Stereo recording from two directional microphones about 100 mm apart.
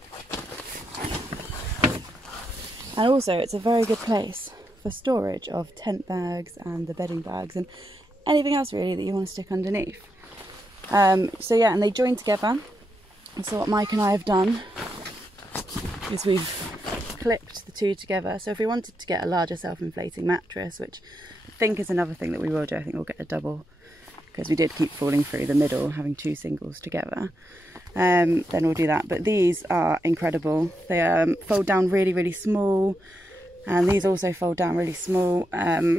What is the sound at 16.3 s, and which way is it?
Speech, 60° right (ahead or behind).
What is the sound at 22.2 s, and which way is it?
Speech, 15° right (ahead or behind).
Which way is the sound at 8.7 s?
45° right (ahead or behind).